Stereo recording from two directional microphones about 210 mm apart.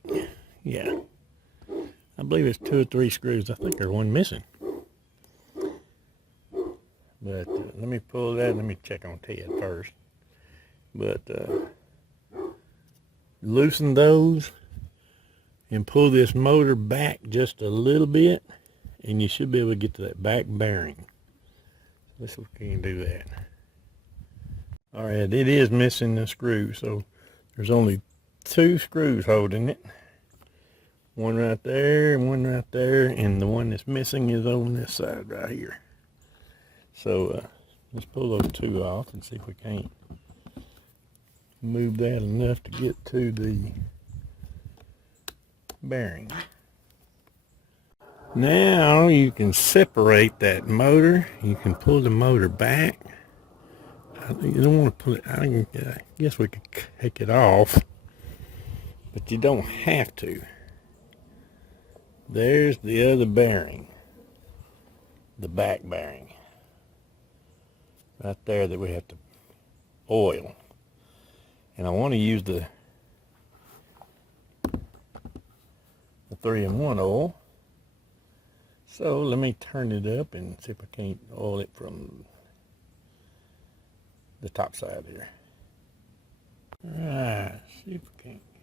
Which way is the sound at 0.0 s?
45° right (ahead or behind).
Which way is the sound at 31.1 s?
Centre (ahead or behind).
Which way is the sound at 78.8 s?
20° right (ahead or behind).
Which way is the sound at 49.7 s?
50° left (ahead or behind).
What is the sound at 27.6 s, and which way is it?
Speech, 30° left (ahead or behind).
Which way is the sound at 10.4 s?
10° right (ahead or behind).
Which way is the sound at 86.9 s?
25° right (ahead or behind).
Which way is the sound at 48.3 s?
25° left (ahead or behind).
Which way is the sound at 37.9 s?
25° right (ahead or behind).